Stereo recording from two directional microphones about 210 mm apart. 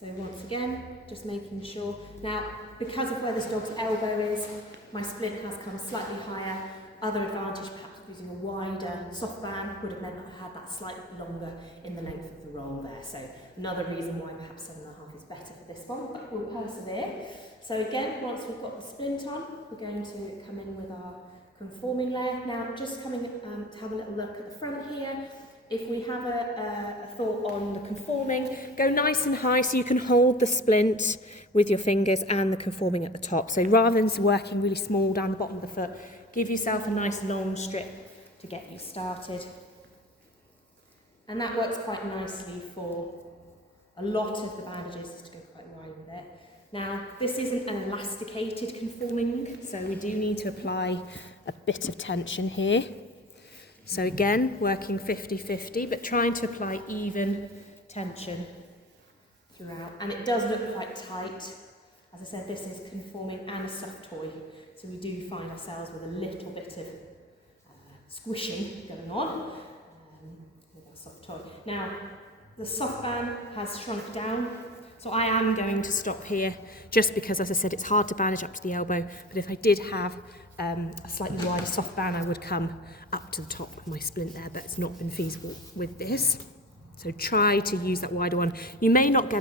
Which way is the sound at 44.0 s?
25° left (ahead or behind).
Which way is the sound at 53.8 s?
45° left (ahead or behind).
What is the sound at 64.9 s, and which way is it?
A woman's voice, 25° left (ahead or behind).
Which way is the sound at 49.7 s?
40° left (ahead or behind).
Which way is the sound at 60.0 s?
20° left (ahead or behind).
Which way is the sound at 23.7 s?
20° left (ahead or behind).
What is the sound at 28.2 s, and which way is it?
A woman's voice, 40° left (ahead or behind).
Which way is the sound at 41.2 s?
20° left (ahead or behind).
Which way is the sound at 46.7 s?
25° left (ahead or behind).